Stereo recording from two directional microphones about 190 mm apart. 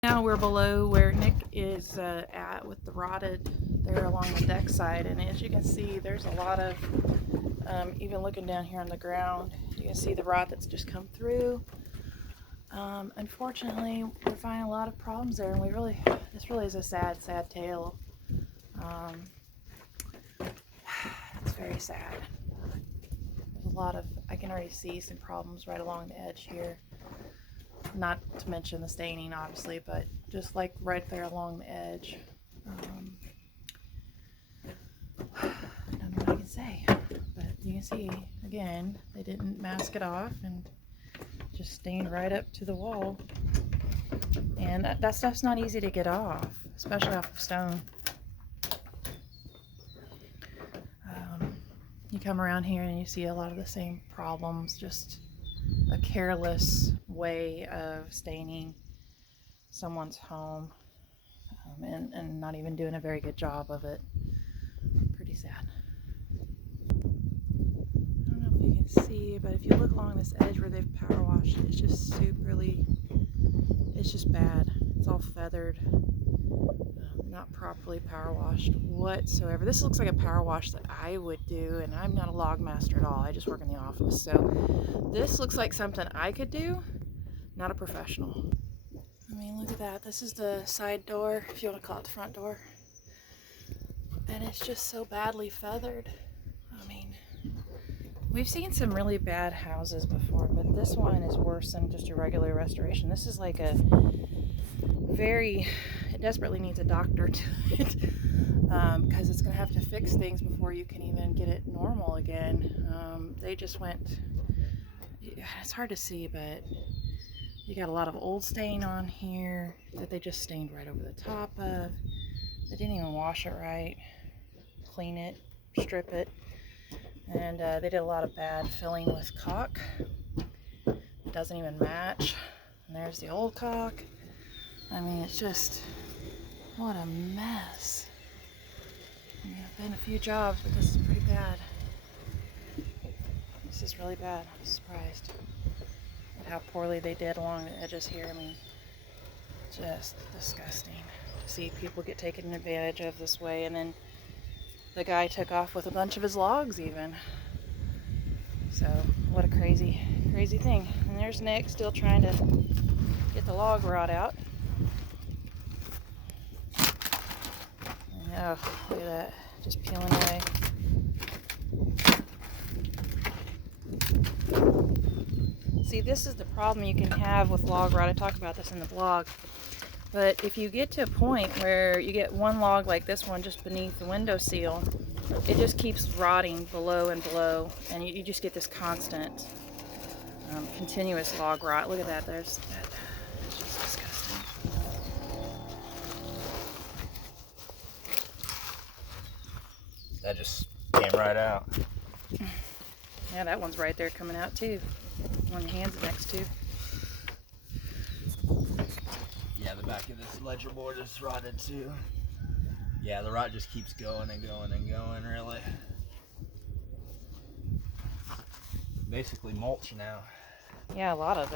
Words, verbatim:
Now we're below where Nick is uh, at with the rotted there along the deck side, and as you can see, there's a lot of, um, even looking down here on the ground, you can see the rot that's just come through. Um, unfortunately, we're finding a lot of problems there, and we really, this really is a sad, sad tale. Um, it's very sad. There's a lot of, I can already see some problems right along the edge here. Not to mention the staining, obviously, but just like right there along the edge. Um, I don't know what I can say, but you can see, again, they didn't mask it off and just stained right up to the wall. And that, that stuff's not easy to get off, especially off of stone. Um, you come around here and you see a lot of the same problems, just a careless way of staining someone's home, um, and, and not even doing a very good job of it. Pretty sad. I don't know if you can see, but if you look along this edge where they've power washed, it's just superly, it's just bad. It's all feathered, um, not properly power washed whatsoever. This looks like a power wash that I would do, and I'm not a log master at all. I just work in the office, so this looks like something I could do, not a professional. I mean, look at that. This is the side door, if you want to call it the front door, and it's just so badly feathered. I mean, we've seen some really bad houses before, but this one is worse than just a regular restoration. This is like a very, it desperately needs a doctor to it, um, because it's going to have to fix things before you can even get it normal again. Um, they just went, it's hard to see, but you got a lot of old stain on here that they just stained right over the top of. They didn't even wash it right, clean it, strip it, and uh, they did a lot of bad filling with caulk. It doesn't even match. And there's the old caulk. I mean, it's just, what a mess. I mean, I've been a few jobs, but this is pretty bad. This is really bad. I'm surprised at how poorly they did along the edges here. I mean, just disgusting to see people get taken advantage of this way. And then the guy took off with a bunch of his logs even. So what a crazy, crazy thing. And there's Nick still trying to get the log rot out. Oh, look at that, just peeling away. See, this is the problem you can have with log rot. I talk about this in the blog. But if you get to a point where you get one log like this one just beneath the window seal, it just keeps rotting below and below, and you, you just get this constant, um, continuous log rot. Look at that, there's that. It's just disgusting. That just came right out. Yeah, that one's right there coming out too. One your hand's next to. Yeah, the back of this ledger board is rotted too. Yeah, the rot just keeps going and going and going, really. Basically mulch now. Yeah, a lot of it.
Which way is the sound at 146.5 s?
Centre (ahead or behind).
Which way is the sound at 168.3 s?
5° left (ahead or behind).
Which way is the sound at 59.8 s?
Centre (ahead or behind).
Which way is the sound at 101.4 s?
10° right (ahead or behind).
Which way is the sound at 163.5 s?
Centre (ahead or behind).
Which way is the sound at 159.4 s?
10° left (ahead or behind).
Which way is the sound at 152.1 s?
Centre (ahead or behind).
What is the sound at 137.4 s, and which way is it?
Speech, 5° right (ahead or behind).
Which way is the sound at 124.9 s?
Centre (ahead or behind).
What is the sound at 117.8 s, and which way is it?
Speech, 5° right (ahead or behind).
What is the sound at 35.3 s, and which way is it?
Door, centre (ahead or behind).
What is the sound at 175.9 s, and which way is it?
Speech, 5° left (ahead or behind).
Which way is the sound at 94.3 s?
Centre (ahead or behind).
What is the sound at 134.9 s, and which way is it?
Speech, 10° left (ahead or behind).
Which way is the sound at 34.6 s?
45° left (ahead or behind).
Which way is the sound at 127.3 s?
Centre (ahead or behind).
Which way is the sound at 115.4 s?
Centre (ahead or behind).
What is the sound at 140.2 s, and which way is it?
Speech, 5° right (ahead or behind).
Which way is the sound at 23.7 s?
5° right (ahead or behind).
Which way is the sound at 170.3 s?
5° right (ahead or behind).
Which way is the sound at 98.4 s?
5° right (ahead or behind).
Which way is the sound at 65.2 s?
5° right (ahead or behind).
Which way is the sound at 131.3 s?
5° right (ahead or behind).